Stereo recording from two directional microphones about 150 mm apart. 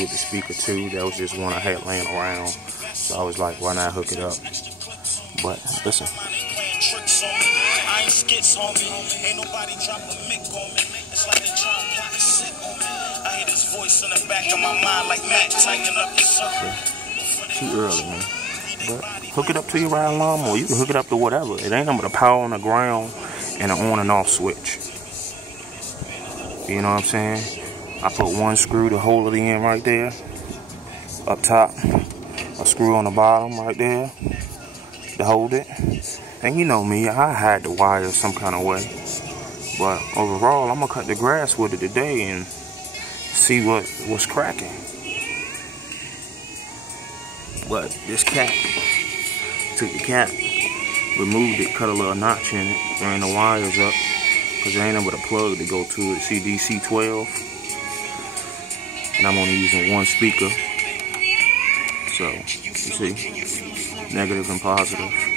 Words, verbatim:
with the speaker too. That was just one I had laying around, so I was like, why not hook it up? But listen. I ain't skits on me. Ain't nobody drop a mic on me. It's like they try to plot a sick on me. I hear this voice in the back of my mind like Matt tighten up your circle. Too early, man. But hook it up to your ride lawnmower. You can hook it up to whatever. It ain't nothing but a power on the ground and an on and off switch. You know what I'm saying? I put one screw to hold it in right there. Up top. A screw on the bottom right there to hold it. And you know me, I hide the wire some kind of way. But overall, I'm gonna cut the grass with it today and see what what's cracking. But this cap, took the cap, removed it, cut a little notch in it, ran the wires up, cause there ain't nothing but a plug to go to it. See D C twelve, and I'm only using one speaker. So you see, negative and positive.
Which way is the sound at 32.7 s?
25° right (ahead or behind).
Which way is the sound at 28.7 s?
35° right (ahead or behind).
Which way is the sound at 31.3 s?
15° right (ahead or behind).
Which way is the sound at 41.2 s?
15° right (ahead or behind).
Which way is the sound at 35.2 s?
25° right (ahead or behind).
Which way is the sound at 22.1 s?
5° right (ahead or behind).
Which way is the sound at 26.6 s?
5° right (ahead or behind).